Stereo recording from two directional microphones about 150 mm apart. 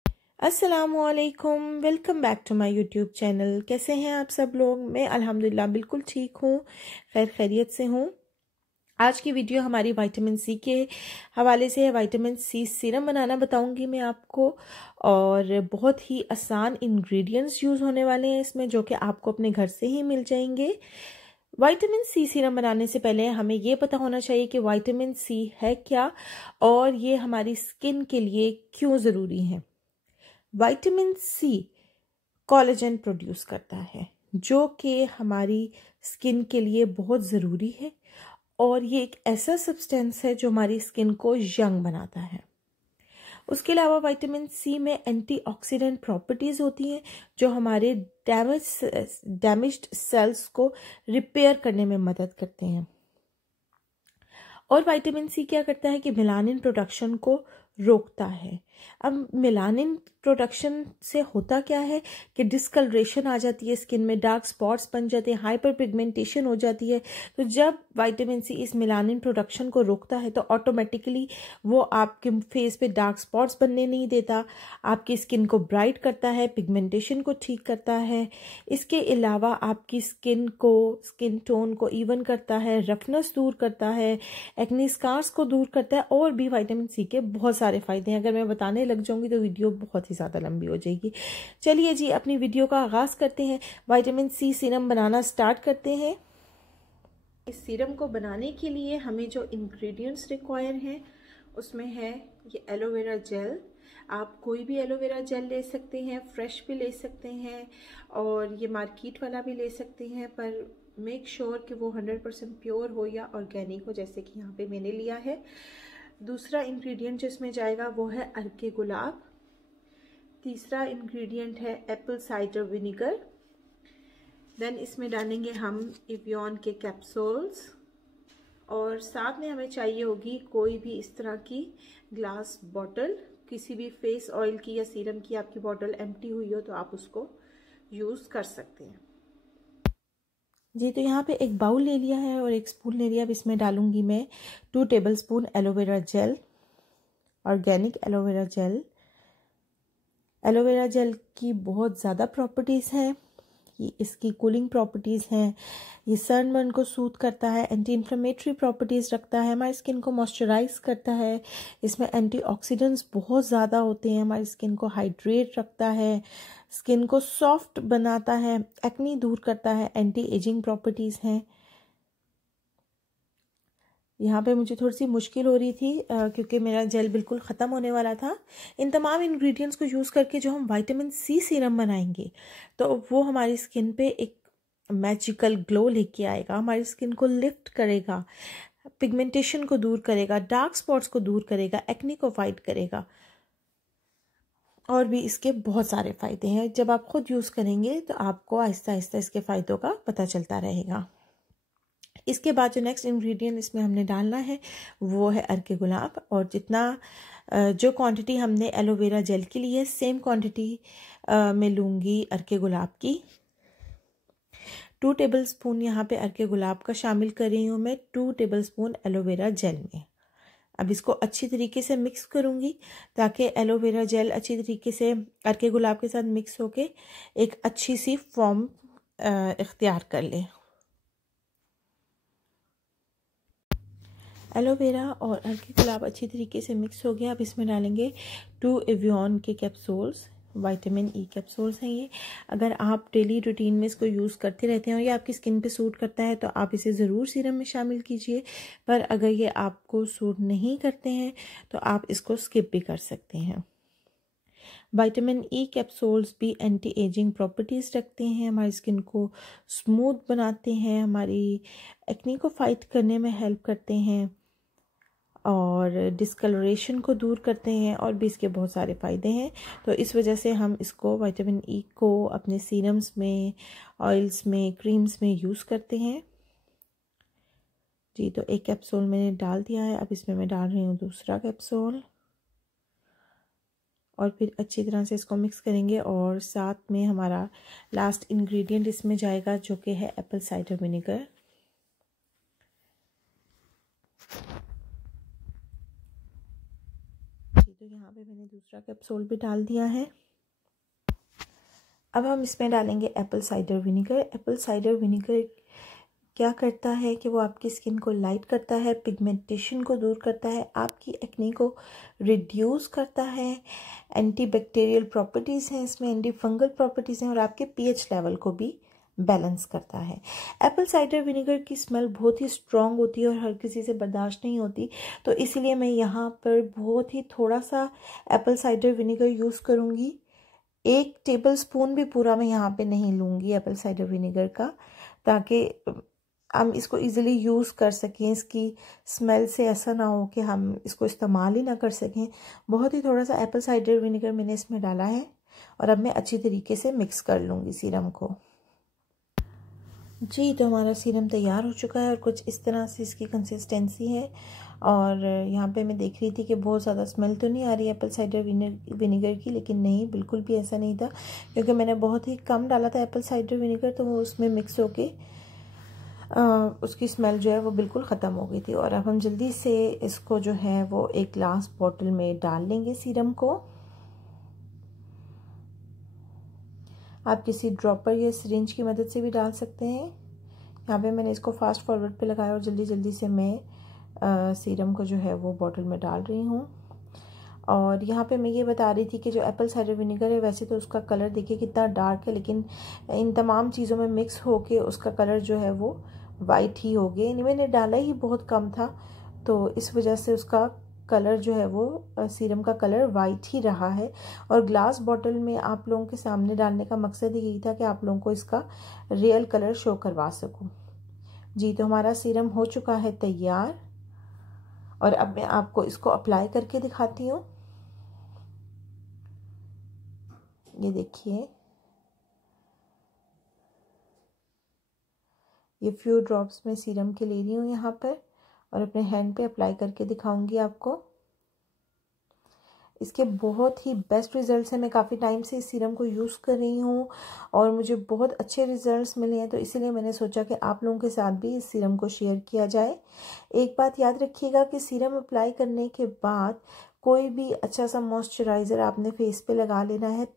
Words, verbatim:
अस्सलामुअलैकुम, welcome back to my YouTube channel. कैसे हैं आप सब लोग? मैं अल्हम्दुलिल्लाह बिल्कुल ठीक हूँ, खैर खैरियत से हूँ। आज की वीडियो हमारी विटामिन सी के हवाले से है। विटामिन सी सीरम बनाना बताऊंगी मैं आपको, और बहुत ही आसान इंग्रेडिएंट्स यूज़ होने वाले हैं इसमें, जो कि आपको अपने घर से ही मिल जाएंगे। विटामिन सी सीरम बनाने से पहले हमें ये पता होना चाहिए कि विटामिन सी है क्या और ये हमारी स्किन के लिए क्यों ज़रूरी है। विटामिन सी कोलेजन प्रोड्यूस करता है, जो कि हमारी स्किन के लिए बहुत ज़रूरी है, और ये एक ऐसा सब्सटेंस है जो हमारी स्किन को यंग बनाता है। उसके अलावा विटामिन सी में एंटीऑक्सीडेंट प्रॉपर्टीज़ होती हैं, जो हमारे डैमेज डैमेज्ड सेल्स को रिपेयर करने में मदद करते हैं। और विटामिन सी क्या करता है कि मेलानिन प्रोडक्शन को रोकता है। अब मेलानिन प्रोडक्शन से होता क्या है कि डिस्कलरेशन आ जाती है स्किन में, डार्क स्पॉट्स बन जाते हैं, हाइपर पिगमेंटेशन हो जाती है। तो जब विटामिन सी इस मेलानिन प्रोडक्शन को रोकता है तो ऑटोमेटिकली वो आपके फेस पे डार्क स्पॉट्स बनने नहीं देता, आपकी स्किन को ब्राइट करता है, पिगमेंटेशन को ठीक करता है। इसके अलावा आपकी स्किन को स्किन टोन को इवन करता है, रफनेस दूर करता है, एक्ने स्कार्स को दूर करता है। और भी विटामिन सी के बहुत सारे फ़ायदे हैं। अगर मैं बताने लग जाऊंगी तो वीडियो बहुत ही ज़्यादा लंबी हो जाएगी। चलिए जी, अपनी वीडियो का आगाज़ करते हैं। विटामिन सी सीरम बनाना स्टार्ट करते हैं। इस सीरम को बनाने के लिए हमें जो इंग्रेडिएंट्स रिक्वायर हैं उसमें है ये एलोवेरा जेल। आप कोई भी एलोवेरा जेल ले सकते हैं, फ्रेश भी ले सकते हैं और ये मार्केट वाला भी ले सकते हैं, पर मेक श्योर कि वो हंड्रेड परसेंट प्योर हो या ऑर्गेनिक हो, जैसे कि यहाँ पे मैंने लिया है। दूसरा इंग्रेडिएंट जिसमें जाएगा वो है अर्के गुलाब। तीसरा इंग्रेडिएंट है एप्पल साइडर विनेगर। देन इसमें डालेंगे हम एवियन के कैप्सूल्स, और साथ में हमें चाहिए होगी कोई भी इस तरह की ग्लास बॉटल। किसी भी फेस ऑयल की या सीरम की आपकी बॉटल एम्प्टी हुई हो तो आप उसको यूज़ कर सकते हैं जी। तो यहाँ पे एक बाउल ले लिया है और एक स्पून ले लिया। अब इसमें डालूंगी मैं to table spoon aloe vera gel, organic aloe vera gel. Aloe vera gel की बहुत ज़्यादा प्रॉपर्टीज़ हैं। ये इसकी कूलिंग प्रॉपर्टीज़ हैं, ये सनबर्न को सूथ करता है, एंटी इन्फ्लेमेटरी प्रॉपर्टीज़ रखता है, हमारी स्किन को मॉइस्चराइज करता है। इसमें एंटीऑक्सीडेंट्स बहुत ज़्यादा होते हैं, हमारी स्किन को हाइड्रेट रखता है, स्किन को सॉफ्ट बनाता है, एक्ने दूर करता है, एंटी एजिंग प्रॉपर्टीज़ हैं। यहाँ पे मुझे थोड़ी सी मुश्किल हो रही थी आ, क्योंकि मेरा जेल बिल्कुल ख़त्म होने वाला था। इन तमाम इंग्रेडिएंट्स को यूज़ करके जो हम विटामिन सी सीरम बनाएंगे तो वो हमारी स्किन पे एक मैजिकल ग्लो लेके आएगा, हमारी स्किन को लिफ्ट करेगा, पिगमेंटेशन को दूर करेगा, डार्क स्पॉट्स को दूर करेगा, एक्ने को फाइट करेगा। और भी इसके बहुत सारे फ़ायदे हैं। जब आप खुद यूज़ करेंगे तो आपको आहिस्ता आहिस्ता इसके फ़ायदों का पता चलता रहेगा। इसके बाद जो नेक्स्ट इंग्रेडिएंट इसमें हमने डालना है वो है अर्के गुलाब, और जितना जो क्वांटिटी हमने एलोवेरा जेल की ली है सेम क्वांटिटी में लूँगी अर्के गुलाब की। टू टेबल स्पून यहाँ पे अर्के गुलाब का शामिल कर रही हूँ मैं to table spoon aloe vera gel में। अब इसको अच्छी तरीके से मिक्स करूँगी ताकि एलोवेरा जेल अच्छी तरीके से अर्के गुलाब के साथ मिक्स होके एक अच्छी सी फॉर्म इख्तियार कर ले। एलोवेरा और अर्किल गुलाब अच्छी तरीके से मिक्स हो गया। अब इसमें डालेंगे टू एवियन के कैप्सूल्स, विटामिन ई कैप्सूल्स हैं ये। अगर आप डेली रूटीन में इसको यूज़ करते रहते हैं और ये आपकी स्किन पे सूट करता है तो आप इसे ज़रूर सीरम में शामिल कीजिए, पर अगर ये आपको सूट नहीं करते हैं तो आप इसको स्किप भी कर सकते हैं। विटामिन ई कैप्सूल्स भी एंटी एजिंग प्रॉपर्टीज़ रखते हैं, हमारी स्किन को स्मूथ बनाते हैं, हमारी एक्ने को फाइट करने में हेल्प करते हैं और डिस्कलरेशन को दूर करते हैं, और भी इसके बहुत सारे फ़ायदे हैं। तो इस वजह से हम इसको विटामिन ई को अपने सीरम्स में, ऑयल्स में, क्रीम्स में यूज़ करते हैं जी। तो एक कैप्सूल मैंने डाल दिया है, अब इसमें मैं डाल रही हूँ दूसरा कैप्सूल और फिर अच्छी तरह से इसको मिक्स करेंगे। और साथ में हमारा लास्ट इंग्रेडिएंट इसमें जाएगा जो कि है एप्पल साइडर विनेगर। तो यहाँ पे मैंने दूसरा कैप्सूल भी डाल दिया है। अब हम इसमें डालेंगे Apple cider vinegar. Apple cider vinegar क्या करता है कि वो आपकी स्किन को लाइट करता है, पिगमेंटेशन को दूर करता है, आपकी एक्ने को रिड्यूस करता है, एंटीबैक्टीरियल प्रॉपर्टीज़ हैं इसमें, एंटी फंगल प्रॉपर्टीज़ हैं, और आपके पीएच लेवल को भी बैलेंस करता है। एप्पल साइडर विनेगर की स्मेल बहुत ही स्ट्रॉन्ग होती है और हर किसी से बर्दाश्त नहीं होती, तो इसीलिए मैं यहाँ पर बहुत ही थोड़ा सा एप्पल साइडर विनेगर यूज़ करूँगी। एक टेबल स्पून भी पूरा मैं यहाँ पे नहीं लूँगी एप्पल साइडर विनेगर का, ताकि हम इसको इजीली यूज़ कर सकें, इसकी स्मेल से ऐसा ना हो कि हम इसको इस्तेमाल ही ना कर सकें। बहुत ही थोड़ा सा एप्पल साइडर विनेगर मैंने इसमें डाला है और अब मैं अच्छी तरीके से मिक्स कर लूँगी सीरम को जी। तो हमारा सीरम तैयार हो चुका है और कुछ इस तरह से इसकी कंसिस्टेंसी है। और यहाँ पे मैं देख रही थी कि बहुत ज़्यादा स्मेल तो नहीं आ रही एप्पल साइडर विनेगर की, लेकिन नहीं, बिल्कुल भी ऐसा नहीं था, क्योंकि मैंने बहुत ही कम डाला था एप्पल साइडर विनेगर, तो वो उसमें मिक्स होके उसकी स्मेल जो है वो बिल्कुल ख़त्म हो गई थी। और अब हम जल्दी से इसको जो है वो एक ग्लास बॉटल में डाल लेंगे सीरम को। आप किसी ड्रॉपर या सिरिंज की मदद से भी डाल सकते हैं। यहाँ पे मैंने इसको फास्ट फॉरवर्ड पे लगाया और जल्दी जल्दी से मैं आ, सीरम को जो है वो बॉटल में डाल रही हूँ। और यहाँ पे मैं ये बता रही थी कि जो एप्पल साइडर विनेगर है, वैसे तो उसका कलर देखिए कितना डार्क है, लेकिन इन तमाम चीज़ों में मिक्स होके उसका कलर जो है वो वाइट ही हो गया। मैंने डाला ही बहुत कम था, तो इस वजह से उसका कलर जो है वो सीरम का कलर वाइट ही रहा है। और ग्लास बॉटल में आप लोगों के सामने डालने का मकसद यही था कि आप लोगों को इसका रियल कलर शो करवा सकूं जी। तो हमारा सीरम हो चुका है तैयार और अब मैं आपको इसको अप्लाई करके दिखाती हूँ। ये देखिए, ये फ्यू ड्रॉप्स मैं सीरम के ले रही हूँ यहाँ पर और अपने हैंड पे अप्लाई करके दिखाऊंगी आपको। इसके बहुत ही बेस्ट रिजल्ट्स हैं। मैं काफ़ी टाइम से इस सीरम को यूज़ कर रही हूँ और मुझे बहुत अच्छे रिजल्ट्स मिले हैं, तो इसीलिए मैंने सोचा कि आप लोगों के साथ भी इस सीरम को शेयर किया जाए। एक बात याद रखिएगा कि सीरम अप्लाई करने के बाद कोई भी अच्छा सा मॉइस्चराइज़र आपने फेस पे लगा लेना है,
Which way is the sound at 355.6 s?
25° left (ahead or behind).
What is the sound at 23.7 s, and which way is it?
A woman's voice, 10° left (ahead or behind).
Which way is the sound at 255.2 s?
Centre (ahead or behind).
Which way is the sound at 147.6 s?
20° left (ahead or behind).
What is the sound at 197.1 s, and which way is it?
Speech, 20° right (ahead or behind).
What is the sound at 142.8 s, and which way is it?
Speech, 5° left (ahead or behind).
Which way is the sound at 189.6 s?
15° right (ahead or behind).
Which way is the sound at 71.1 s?
10° left (ahead or behind).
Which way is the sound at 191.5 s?
5° right (ahead or behind).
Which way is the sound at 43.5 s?
15° left (ahead or behind).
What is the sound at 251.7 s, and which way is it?
Speech, 5° left (ahead or behind).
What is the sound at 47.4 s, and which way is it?
Speech, 10° left (ahead or behind).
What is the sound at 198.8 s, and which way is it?
Speech, 5° right (ahead or behind).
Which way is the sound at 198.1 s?
15° right (ahead or behind).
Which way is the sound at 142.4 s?
10° left (ahead or behind).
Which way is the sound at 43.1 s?
15° left (ahead or behind).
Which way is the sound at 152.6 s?
10° left (ahead or behind).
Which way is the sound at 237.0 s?
Centre (ahead or behind).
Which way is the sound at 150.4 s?
10° left (ahead or behind).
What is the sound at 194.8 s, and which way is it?
Speech, 5° right (ahead or behind).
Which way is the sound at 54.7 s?
10° left (ahead or behind).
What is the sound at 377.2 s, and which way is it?
Speech, 25° left (ahead or behind).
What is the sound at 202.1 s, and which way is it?
Speech, 10° right (ahead or behind).